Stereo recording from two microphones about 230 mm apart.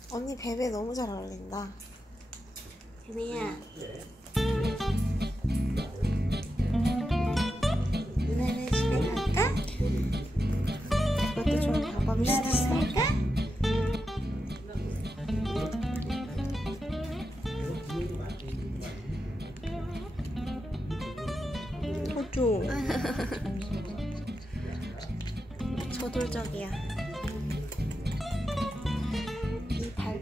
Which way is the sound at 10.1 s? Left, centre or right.
Right.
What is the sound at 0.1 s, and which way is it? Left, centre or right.
A woman's voice, centre.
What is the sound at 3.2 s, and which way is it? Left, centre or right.
Speech, centre.